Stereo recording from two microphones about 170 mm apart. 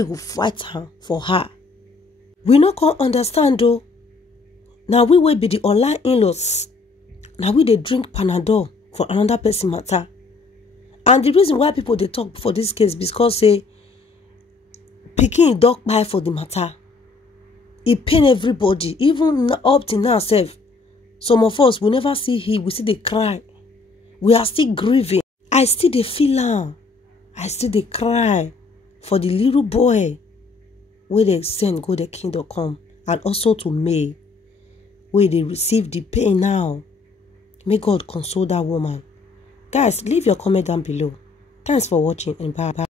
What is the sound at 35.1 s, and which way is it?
Speech, 40° left (ahead or behind).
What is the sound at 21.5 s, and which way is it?
Speech, 30° left (ahead or behind).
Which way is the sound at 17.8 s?
35° left (ahead or behind).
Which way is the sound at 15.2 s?
40° left (ahead or behind).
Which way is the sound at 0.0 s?
20° left (ahead or behind).